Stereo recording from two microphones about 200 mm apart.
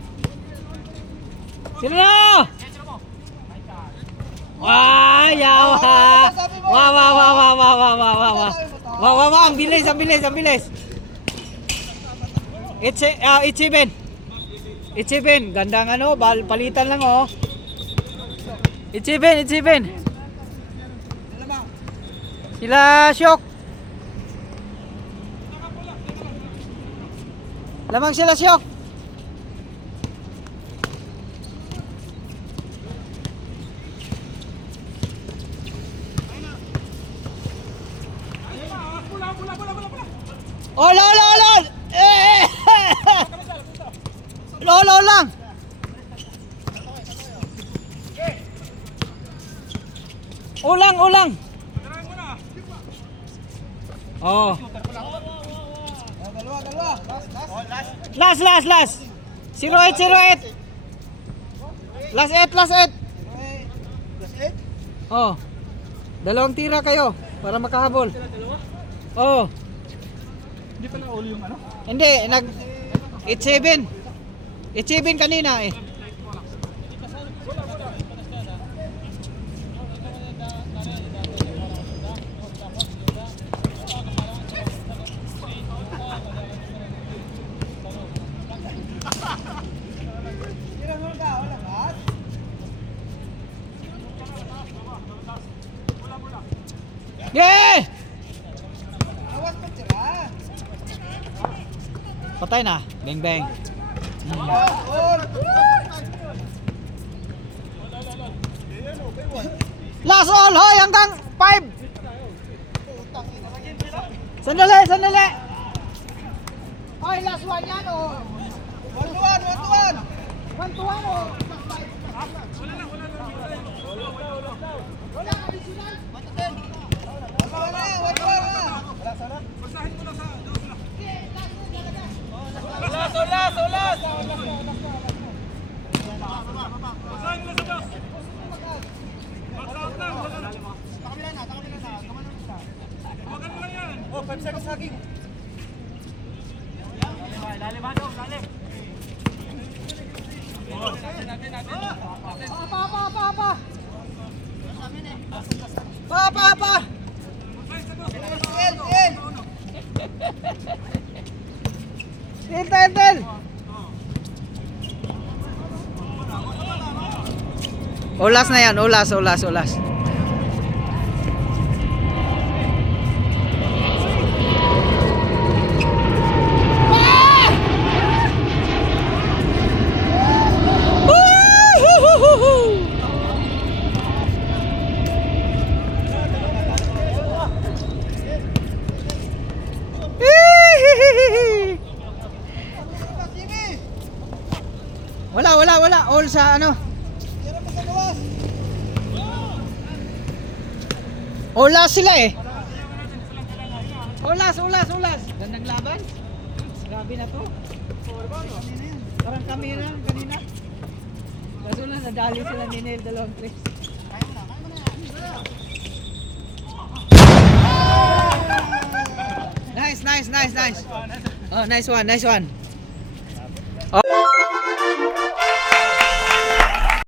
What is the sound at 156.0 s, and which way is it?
Vehicle, 25° left (ahead or behind).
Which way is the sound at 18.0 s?
10° right (ahead or behind).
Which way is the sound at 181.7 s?
40° left (ahead or behind).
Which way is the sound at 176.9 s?
25° left (ahead or behind).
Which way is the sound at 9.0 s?
35° left (ahead or behind).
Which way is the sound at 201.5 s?
20° right (ahead or behind).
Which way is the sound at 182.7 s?
30° right (ahead or behind).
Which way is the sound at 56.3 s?
30° right (ahead or behind).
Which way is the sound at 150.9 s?
5° left (ahead or behind).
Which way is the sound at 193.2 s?
40° right (ahead or behind).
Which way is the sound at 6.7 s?
35° left (ahead or behind).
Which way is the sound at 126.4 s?
35° left (ahead or behind).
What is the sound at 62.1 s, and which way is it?
Speech, 30° left (ahead or behind).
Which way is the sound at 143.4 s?
10° left (ahead or behind).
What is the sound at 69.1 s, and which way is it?
Speech, 35° left (ahead or behind).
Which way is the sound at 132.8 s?
5° left (ahead or behind).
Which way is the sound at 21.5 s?
45° right (ahead or behind).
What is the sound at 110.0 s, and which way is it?
Speech, 25° right (ahead or behind).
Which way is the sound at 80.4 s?
25° left (ahead or behind).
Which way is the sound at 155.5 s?
50° left (ahead or behind).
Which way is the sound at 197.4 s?
30° right (ahead or behind).